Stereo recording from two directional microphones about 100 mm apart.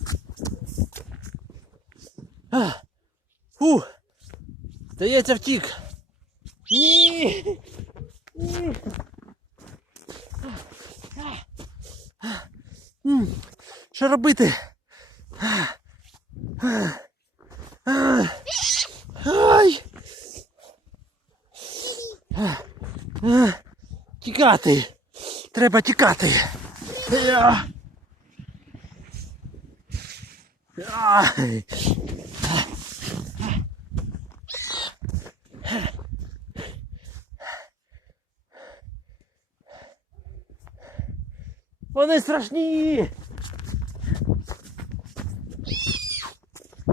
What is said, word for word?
Фу, здається, втік. Ні. Ні. Що робити? Ай! Тікати! Треба тікати! Вони страшні!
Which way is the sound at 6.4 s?
10° right (ahead or behind).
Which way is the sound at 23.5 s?
35° right (ahead or behind).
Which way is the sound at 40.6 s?
25° right (ahead or behind).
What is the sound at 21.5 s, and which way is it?
Sneeze, 55° right (ahead or behind).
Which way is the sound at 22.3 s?
40° right (ahead or behind).